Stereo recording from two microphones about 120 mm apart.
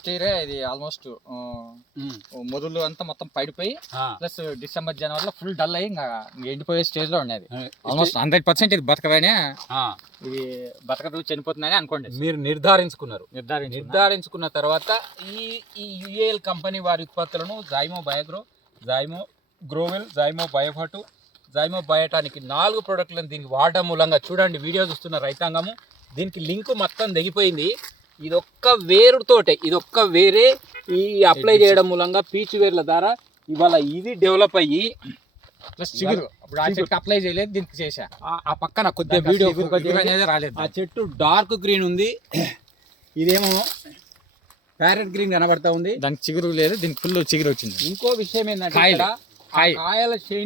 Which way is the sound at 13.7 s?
35° right (ahead or behind).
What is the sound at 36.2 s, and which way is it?
Speech, 85° left.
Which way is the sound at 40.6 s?
40° right (ahead or behind).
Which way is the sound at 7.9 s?
80° left.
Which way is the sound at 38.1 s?
15° right (ahead or behind).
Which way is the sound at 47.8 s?
15° right (ahead or behind).